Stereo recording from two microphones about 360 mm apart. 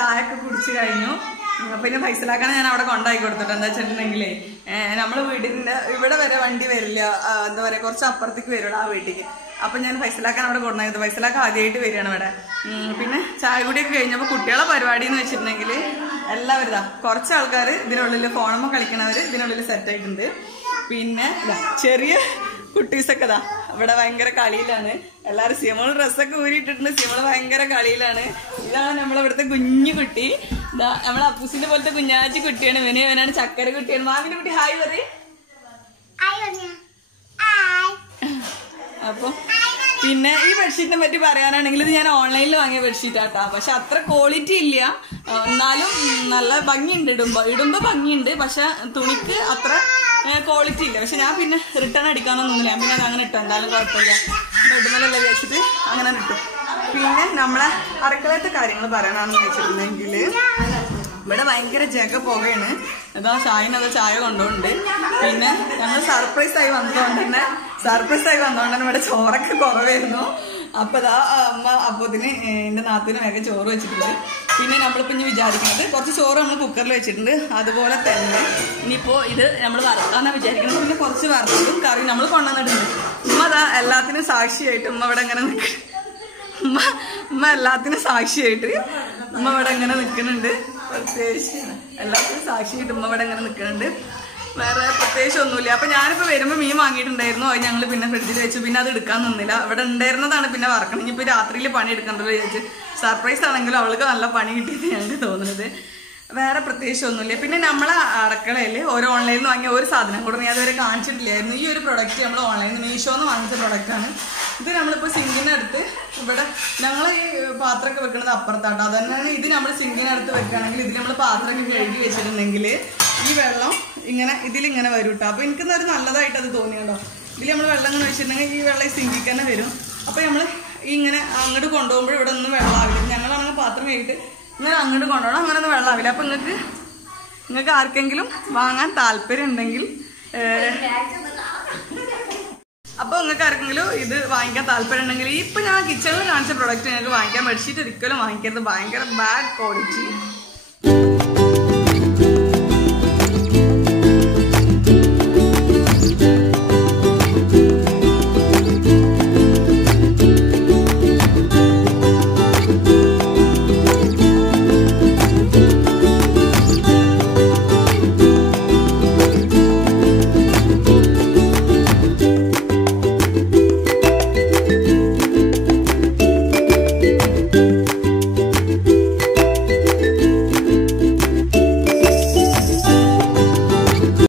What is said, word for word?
ചായയൊക്കെ കുടിച്ചു കഴിഞ്ഞു. പിന്നെ ഫൈസലാക്കാണ് ഞാൻ അവിടെ കൊണ്ടാക്കി കൊടുത്തിട്ട്. എന്താ വെച്ചിട്ടുണ്ടെങ്കിലേ നമ്മള് വീടിന്റെ ഇവിടെ വരെ വണ്ടി വരില്ല, എന്താ പറയാ കുറച്ച് അപ്പുറത്തേക്ക് വരുള്ളൂ ആ വീട്ടിലേക്ക്. അപ്പൊ ഞാൻ ഫൈസലാക്കാൻ അവിടെ കൊണ്ടായത്. ഫൈസലാക്ക ആദ്യമായിട്ട് വരികയാണ് ഇവിടെ. പിന്നെ ചായ കൂടിയൊക്കെ കഴിഞ്ഞപ്പോൾ കുട്ടികളെ പരിപാടി എന്ന് വെച്ചിട്ടുണ്ടെങ്കിൽ എല്ലാവരും ഇതാ കുറച്ച് ആൾക്കാർ ഇതിനുള്ളിൽ ഫോണുമ്മ കളിക്കണവര് ഇതിനുള്ളിൽ സെറ്റ് ആയിട്ടുണ്ട്. പിന്നെ ചെറിയ കുട്ടീസൊക്കെ ഇതാ ഇവിടെ ഭയങ്കര കളിയിലാണ്. എല്ലാവരും സിയമോള് ഡ്രസ്സൊക്കെ ഊരിയിട്ടിട്ടുണ്ട്. സിയമോള് ഭയങ്കര കളിയിലാണ്. ഇതാണ് നമ്മളിവിടുത്തെ കുഞ്ഞു കുട്ടി. ഇതാ നമ്മളെ അപ്പൂസിന്റെ പോലത്തെ കുഞ്ഞാച്ചി കുട്ടിയാണ്. ഇവന് ഇവനാണ് ചക്കര കുട്ടിയാണ്. മാമിന്റെ കുട്ടി ഹായ് പറയ്. അപ്പൊ പിന്നെ ഈ ബെഡ്ഷീറ്റിനെ പറ്റി പറയാനാണെങ്കിൽ ഇത് ഞാൻ ഓൺലൈനിൽ വാങ്ങിയ ബെഡ്ഷീറ്റാട്ടാ. പക്ഷെ അത്ര ക്വാളിറ്റി ഇല്ല, എന്നാലും നല്ല ഭംഗിയുണ്ട്. ഇടുമ്പോ ഇടുമ്പോ ഭംഗിയുണ്ട്, പക്ഷെ തുണിക്ക് അത്ര ക്വാളിറ്റി ഇല്ല. പക്ഷെ ഞാൻ പിന്നെ റിട്ടേൺ അടിക്കാനൊന്നുമില്ല. ഞാൻ പിന്നെ അത് അങ്ങനെ ഇട്ടു, എന്തായാലും കുഴപ്പമില്ല, ബെഡ്മേലല്ലേ വെച്ചിട്ട് അങ്ങനെ ഇട്ടു. പിന്നെ നമ്മളെ അടുക്കളത്തെ കാര്യങ്ങൾ പറയാനാണെന്ന് വെച്ചിട്ടുണ്ടെങ്കിൽ ഇവിടെ ഭയങ്കര ജഗ പുകയാണ്. അതാ ഷായിന് അത് ചായ കൊണ്ടുപോകുന്നുണ്ട്. പിന്നെ ഞങ്ങൾ സർപ്രൈസ് ആയി വന്നതുകൊണ്ട് തന്നെ സർപ്രൈസ് ആയി വന്നതുകൊണ്ട് തന്നെ ഇവിടെ ചോറൊക്കെ കുറവായിരുന്നു. അപ്പൊ ഇതാ അമ്മ അപ്പോത്തിന് എന്റെ നാത്തിന് വേഗം ചോറ് വെച്ചിട്ടുണ്ട്. പിന്നെ നമ്മളിപ്പോ ഇനി വിചാരിക്കുന്നത് കുറച്ച് ചോറ് നമ്മൾ കുക്കറിൽ വെച്ചിട്ടുണ്ട്. അതുപോലെ തന്നെ ഇനിയിപ്പോ ഇത് നമ്മൾ വറുക്കാന്നാ വിചാരിക്കുന്നത്. പിന്നെ കുറച്ച് വറുത്തതും കറി നമ്മൾ കൊണ്ടുവന്നിട്ടുണ്ട്. ഉമ്മ അതാ എല്ലാത്തിനും സാക്ഷിയായിട്ട് ഉമ്മ ഇവിടെ ഇങ്ങനെ നിൽക്കും. ഉമ്മ ഉമ്മ എല്ലാത്തിനും സാക്ഷിയായിട്ട് ഉമ്മ ഇവിടെ ഇങ്ങനെ നിൽക്കുന്നുണ്ട്. പ്രത്യേകിച്ച് എല്ലാത്തിനും സാക്ഷിയായിട്ട് ഉമ്മ ഇവിടെ ഇങ്ങനെ നിൽക്കുന്നുണ്ട്. വേറെ പ്രത്യേകിച്ച് ഒന്നുമില്ല. അപ്പൊ ഞാനിപ്പോ വരുമ്പോ മീൻ വാങ്ങിയിട്ടുണ്ടായിരുന്നു. അത് ഞങ്ങൾ പിന്നെ ഫ്രിഡ്ജിൽ വെച്ചു. പിന്നെ അത് എടുക്കാൻ നിന്നില്ല. ഇവിടെ ഉണ്ടായിരുന്നതാണ് പിന്നെ വറക്കണം. ഇനിയിപ്പോ രാത്രിയിൽ പണി എടുക്കണ്ടല്ലോ വിചാരിച്ചു. സർപ്രൈസ് ആണെങ്കിലും അവൾക്ക് നല്ല പണി കിട്ടിയത് ഞങ്ങൾക്ക് തോന്നുന്നത്. വേറെ പ്രത്യേകിച്ച് ഒന്നുമില്ല. പിന്നെ നമ്മളെ അടുക്കളയിൽ ഒരു ഓൺലൈനിൽ നിന്ന് വാങ്ങിയ ഒരു സാധനം കൂടെ ഞാൻ അതുവരെ കാണിച്ചിട്ടില്ലായിരുന്നു. ഈ ഒരു പ്രൊഡക്റ്റ് നമ്മൾ ഓൺലൈനിൽ നിന്ന് മീഷോന്ന് വാങ്ങിച്ച പ്രൊഡക്റ്റാണ്. ഇത് നമ്മളിപ്പോൾ സിങ്കിനടുത്ത് ഇവിടെ ഞങ്ങൾ ഈ പാത്രമൊക്കെ വെക്കുന്നത് അപ്പുറത്താട്ടോ. അത് തന്നെയാണ് ഇത് നമ്മൾ സിങ്കിനടുത്ത് വെക്കുകയാണെങ്കിൽ ഇതിൽ നമ്മൾ പാത്രമൊക്കെ കഴുകി വെച്ചിട്ടുണ്ടെങ്കിൽ ഈ വെള്ളം ഇങ്ങനെ ഇതിലിങ്ങനെ വരും കേട്ടോ. അപ്പോൾ എനിക്കൊന്നൊരു നല്ലതായിട്ട് അത് തോന്നിയുണ്ടോ. ഇതിൽ നമ്മൾ വെള്ളം ഇങ്ങനെ വെച്ചിട്ടുണ്ടെങ്കിൽ ഈ വെള്ളം ഈ സിങ്കിക്ക് തന്നെ വരും. അപ്പോൾ നമ്മൾ ഇങ്ങനെ അങ്ങോട്ട് കൊണ്ടുപോകുമ്പോൾ ഇവിടെ ഒന്നും വെള്ളമാവില്ല. ഞങ്ങളാണെങ്കിൽ പാത്രം കഴിയിട്ട് ഇങ്ങനെ അങ്ങോട്ട് കൊണ്ടുപോകണം, അങ്ങനെ ഒന്നും വെള്ളമാവില്ല. അപ്പം നിങ്ങൾക്ക് നിങ്ങൾക്ക് ആർക്കെങ്കിലും വാങ്ങാൻ താല്പര്യം ഉണ്ടെങ്കിൽ അപ്പോൾ നിങ്ങൾക്ക് ആർക്കെങ്കിലും ഇത് വാങ്ങിക്കാൻ താല്പര്യം ഉണ്ടെങ്കിൽ ഇപ്പം ഞാൻ കിച്ചണിൽ കാണിച്ച പ്രൊഡക്റ്റ് നിങ്ങൾക്ക് വാങ്ങിക്കാം. ബെഡ്ഷീറ്റ് ഒരിക്കലും വാങ്ങിക്കരുത്, ഭയങ്കര ബാഡ് ക്വാളിറ്റി.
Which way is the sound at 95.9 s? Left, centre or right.
Centre.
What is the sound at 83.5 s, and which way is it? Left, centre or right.
A woman's voice, centre.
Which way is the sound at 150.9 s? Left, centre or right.
Centre.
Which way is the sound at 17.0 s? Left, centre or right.
Centre.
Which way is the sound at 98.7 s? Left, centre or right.
Centre.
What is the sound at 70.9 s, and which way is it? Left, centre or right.
Speech, centre.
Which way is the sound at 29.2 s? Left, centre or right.
Centre.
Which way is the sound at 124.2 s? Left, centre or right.
Right.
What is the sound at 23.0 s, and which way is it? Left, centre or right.
Speech, left.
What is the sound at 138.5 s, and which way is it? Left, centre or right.
A woman's voice, centre.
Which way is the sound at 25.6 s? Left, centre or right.
Left.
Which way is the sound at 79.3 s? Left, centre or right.
Left.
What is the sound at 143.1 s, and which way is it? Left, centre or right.
A woman's voice, centre.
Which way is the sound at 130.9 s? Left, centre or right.
Centre.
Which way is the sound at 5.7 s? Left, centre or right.
Centre.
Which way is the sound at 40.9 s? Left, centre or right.
Centre.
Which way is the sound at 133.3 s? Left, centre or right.
Centre.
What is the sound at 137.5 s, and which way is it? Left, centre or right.
Speech, centre.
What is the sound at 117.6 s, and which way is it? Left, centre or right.
A man's voice, centre.